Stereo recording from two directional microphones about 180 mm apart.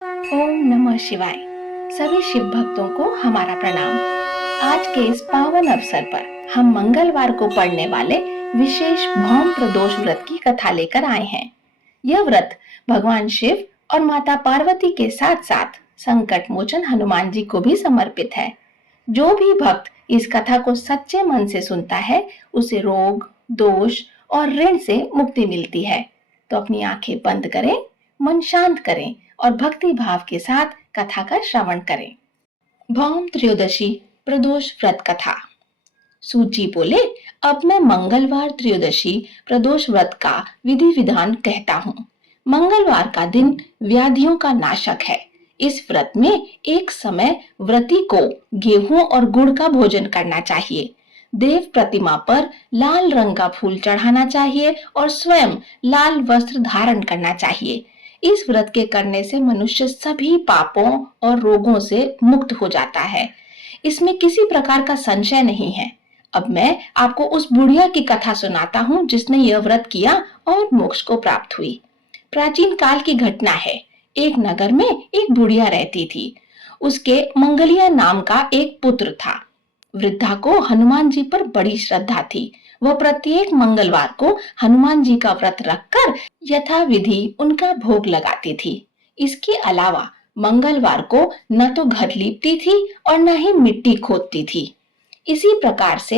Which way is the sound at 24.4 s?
40° left (ahead or behind).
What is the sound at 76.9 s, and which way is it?
Speech, 35° left (ahead or behind).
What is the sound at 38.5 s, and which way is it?
A woman's voice, 30° left (ahead or behind).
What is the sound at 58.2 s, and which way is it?
Speech, 30° left (ahead or behind).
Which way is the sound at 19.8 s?
50° left (ahead or behind).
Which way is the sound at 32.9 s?
30° left (ahead or behind).